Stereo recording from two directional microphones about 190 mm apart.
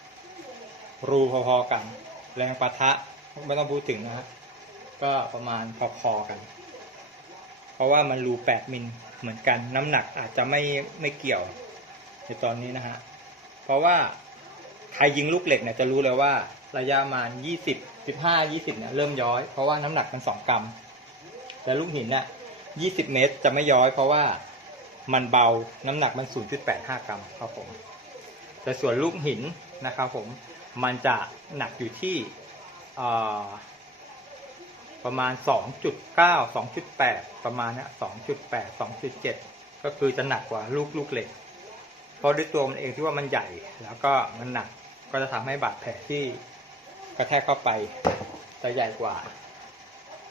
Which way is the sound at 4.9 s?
30° right (ahead or behind).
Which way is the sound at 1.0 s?
35° right (ahead or behind).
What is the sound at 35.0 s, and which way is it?
Speech, 10° right (ahead or behind).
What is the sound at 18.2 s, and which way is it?
Speech, 30° right (ahead or behind).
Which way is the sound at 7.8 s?
45° right (ahead or behind).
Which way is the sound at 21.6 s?
30° right (ahead or behind).